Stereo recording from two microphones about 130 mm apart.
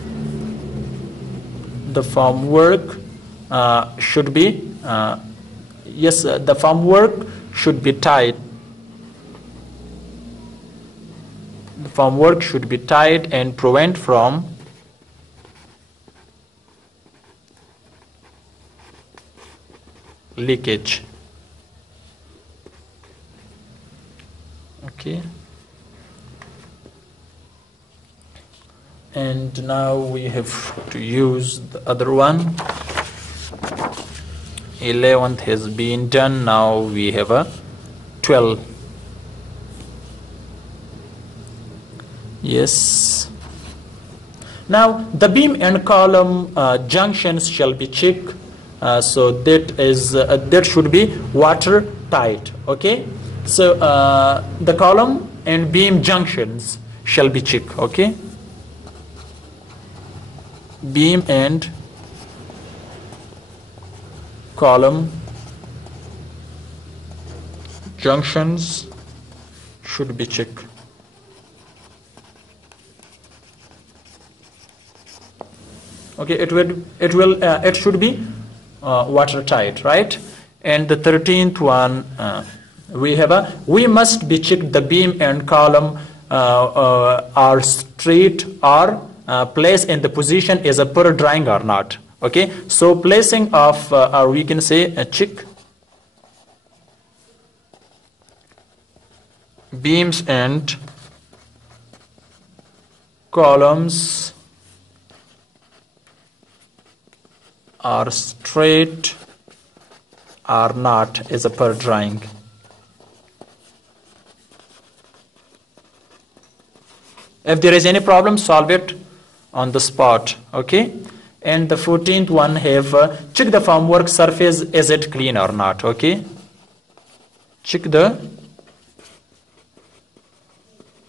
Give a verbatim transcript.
the form work uh, should be uh, yes uh, the form work should be tied. The form work should be tied and prevent from leakage. Okay, and now we have to use the other one. eleventh has been done. Now we have a twelve. Yes. Now the beam and column uh, junctions shall be checked, uh, so that is uh, that should be watertight. Okay, so uh, the column and beam junctions shall be checked. Okay, beam and column junctions should be checked. Okay, it will it will uh, it should be uh, watertight, right? And the thirteenth one, uh, we have a we must be checked the beam and column uh, uh, are straight or uh, placed in the position as a per drawing or not. Okay, so placing of uh, or we can say a check beams and columns are straight or not as a per drawing. If there is any problem, solve it on the spot. Okay, and the fourteenth one have uh, check the formwork surface, is it clean or not. Okay, check the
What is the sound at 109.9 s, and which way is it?
Speech, 20° right (ahead or behind).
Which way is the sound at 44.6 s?
30° left (ahead or behind).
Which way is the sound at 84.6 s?
20° left (ahead or behind).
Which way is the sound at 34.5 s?
5° left (ahead or behind).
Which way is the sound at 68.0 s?
5° right (ahead or behind).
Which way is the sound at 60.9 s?
30° left (ahead or behind).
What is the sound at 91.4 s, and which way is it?
A man's voice, 5° left (ahead or behind).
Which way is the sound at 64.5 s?
35° left (ahead or behind).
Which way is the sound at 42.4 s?
35° left (ahead or behind).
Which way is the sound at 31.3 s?
25° left (ahead or behind).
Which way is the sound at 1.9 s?
35° left (ahead or behind).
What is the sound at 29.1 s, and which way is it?
Speech, 25° left (ahead or behind).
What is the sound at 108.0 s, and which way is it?
Speech, 10° right (ahead or behind).